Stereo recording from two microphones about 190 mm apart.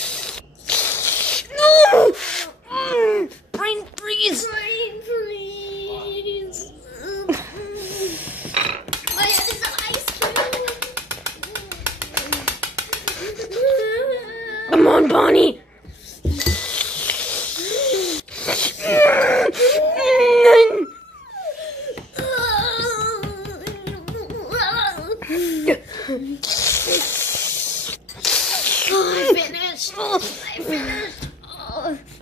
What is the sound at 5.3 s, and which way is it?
Child singing, 70° left (ahead or behind).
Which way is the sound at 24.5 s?
70° left (ahead or behind).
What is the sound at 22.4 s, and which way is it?
Music, 70° left (ahead or behind).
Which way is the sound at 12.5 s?
15° right (ahead or behind).